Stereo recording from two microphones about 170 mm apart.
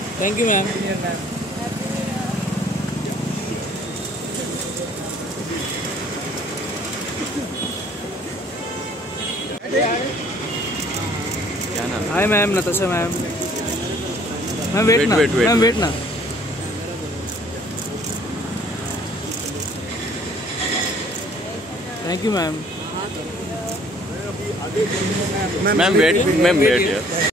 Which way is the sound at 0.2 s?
50° left (ahead or behind).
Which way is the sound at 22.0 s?
20° left (ahead or behind).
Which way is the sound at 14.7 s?
15° left (ahead or behind).